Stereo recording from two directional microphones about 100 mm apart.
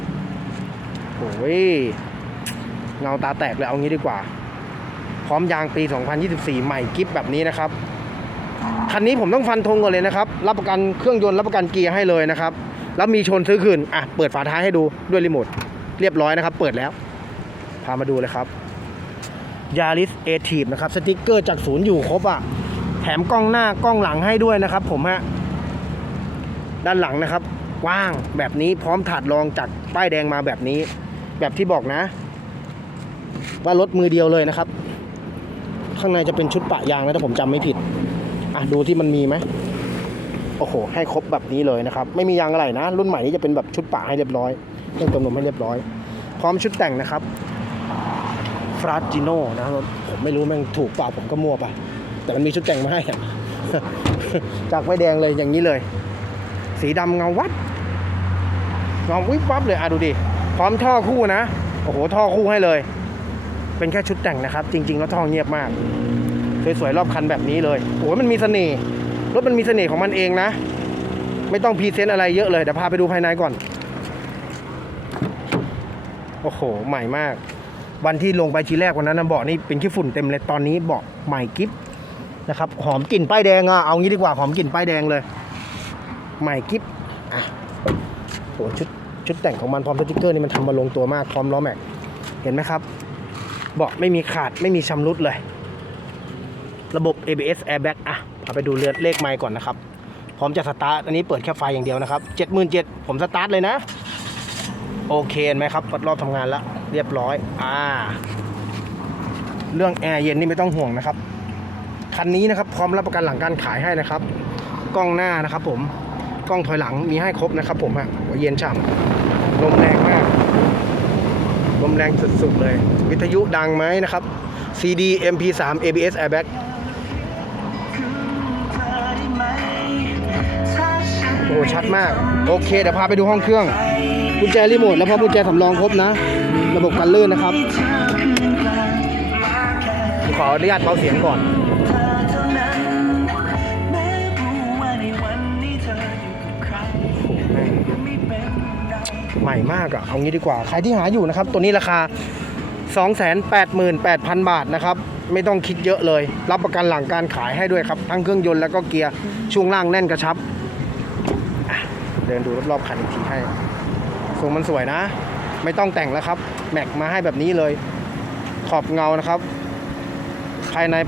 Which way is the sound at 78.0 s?
25° left (ahead or behind).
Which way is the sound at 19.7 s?
15° left (ahead or behind).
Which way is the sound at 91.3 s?
60° left (ahead or behind).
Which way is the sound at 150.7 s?
55° right (ahead or behind).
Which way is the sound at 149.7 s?
20° right (ahead or behind).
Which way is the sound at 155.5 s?
5° left (ahead or behind).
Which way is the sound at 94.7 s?
35° left (ahead or behind).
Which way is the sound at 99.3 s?
5° right (ahead or behind).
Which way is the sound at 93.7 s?
15° left (ahead or behind).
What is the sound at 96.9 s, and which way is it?
Speech, 20° left (ahead or behind).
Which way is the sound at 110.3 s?
20° right (ahead or behind).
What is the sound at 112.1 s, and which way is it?
Speech, 30° right (ahead or behind).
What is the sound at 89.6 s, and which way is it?
Speech, 50° left (ahead or behind).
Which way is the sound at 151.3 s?
30° right (ahead or behind).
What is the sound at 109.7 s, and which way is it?
Speech, 5° right (ahead or behind).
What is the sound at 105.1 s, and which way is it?
Speech, centre (ahead or behind).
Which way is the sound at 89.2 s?
30° left (ahead or behind).